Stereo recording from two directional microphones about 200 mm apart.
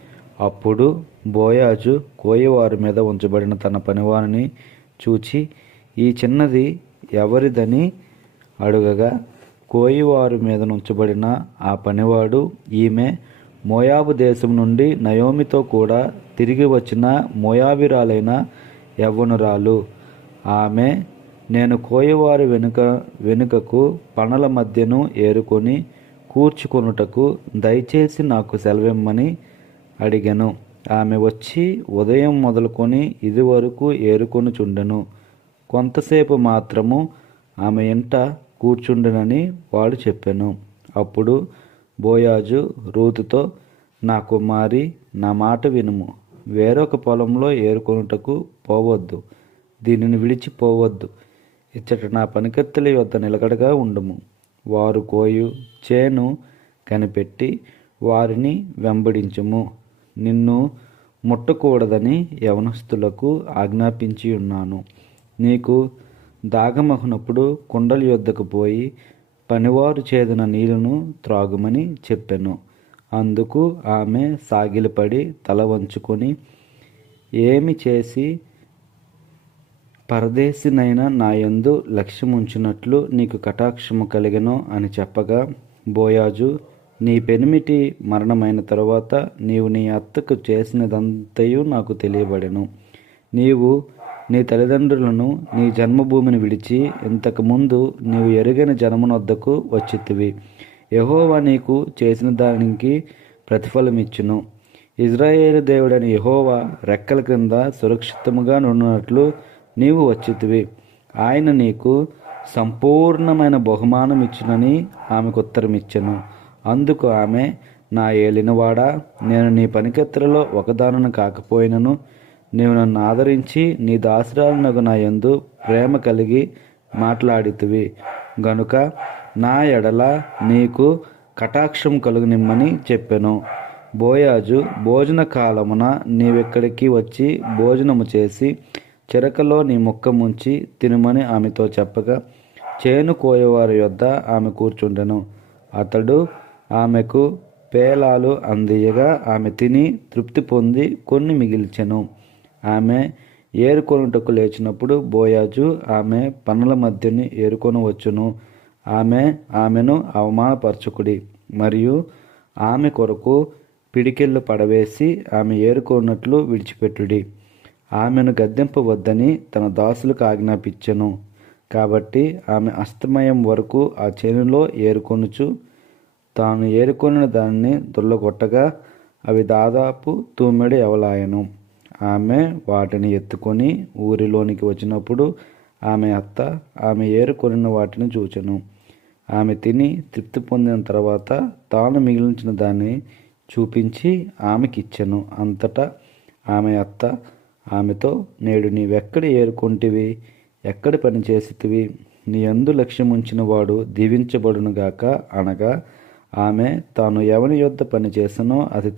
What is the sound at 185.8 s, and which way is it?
Speech, 45° right (ahead or behind).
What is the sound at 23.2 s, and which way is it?
Speech, 40° right (ahead or behind).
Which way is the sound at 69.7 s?
40° right (ahead or behind).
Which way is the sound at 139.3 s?
40° right (ahead or behind).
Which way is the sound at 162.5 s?
40° right (ahead or behind).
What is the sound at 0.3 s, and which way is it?
Speech, 45° right (ahead or behind).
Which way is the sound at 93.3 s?
45° right (ahead or behind).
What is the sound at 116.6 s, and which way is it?
Speech, 40° right (ahead or behind).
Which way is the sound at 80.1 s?
45° right (ahead or behind).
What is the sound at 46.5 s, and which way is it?
Speech, 40° right (ahead or behind).